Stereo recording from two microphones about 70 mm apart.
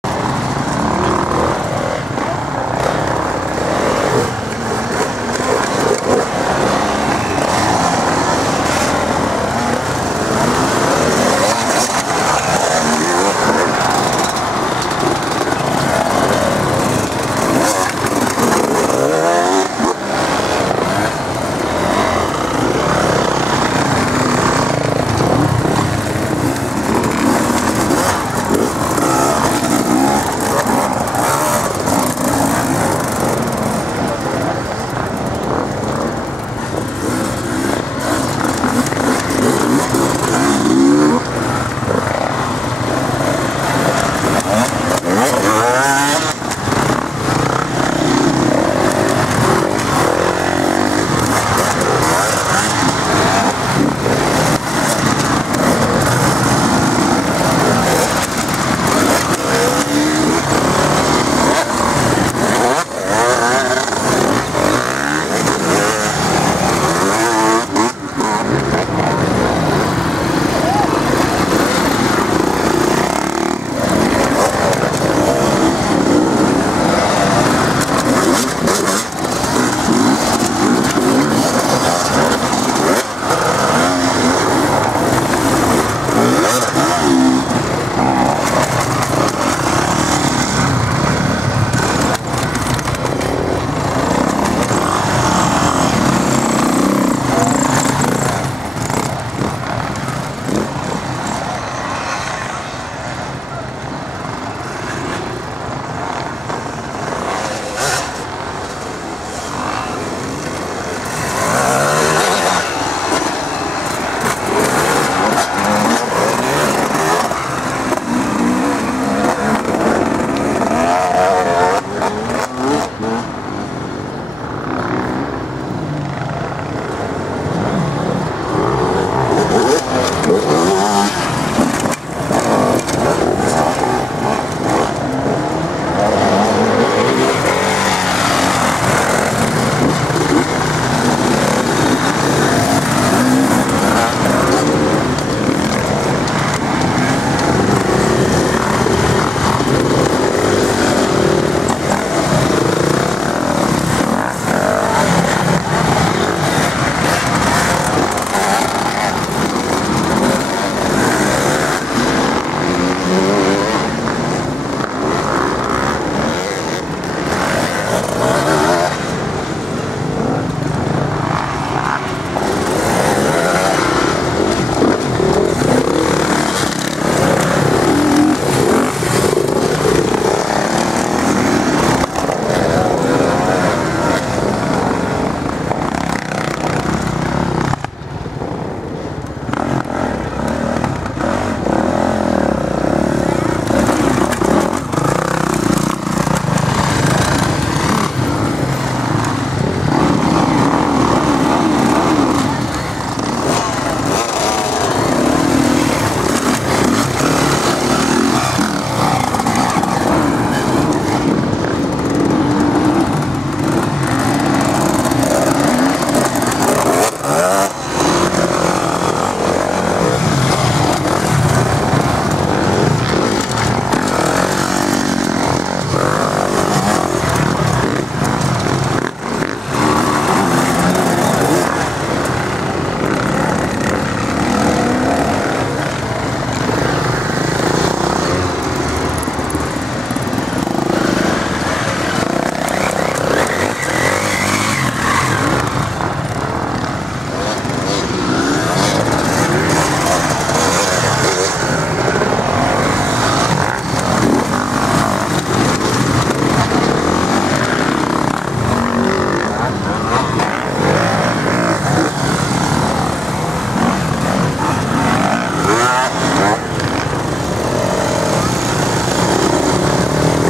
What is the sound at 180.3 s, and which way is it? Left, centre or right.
Vehicle, centre.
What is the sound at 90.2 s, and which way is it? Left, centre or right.
Vehicle, right.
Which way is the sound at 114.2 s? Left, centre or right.
Centre.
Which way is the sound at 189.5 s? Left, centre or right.
Centre.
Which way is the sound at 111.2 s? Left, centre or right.
Centre.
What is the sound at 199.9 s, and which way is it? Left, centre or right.
Vehicle, centre.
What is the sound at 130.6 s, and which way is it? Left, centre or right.
Vehicle, centre.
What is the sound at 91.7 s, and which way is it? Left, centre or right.
Vehicle, centre.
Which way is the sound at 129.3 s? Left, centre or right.
Left.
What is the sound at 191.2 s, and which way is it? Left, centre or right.
Vehicle, centre.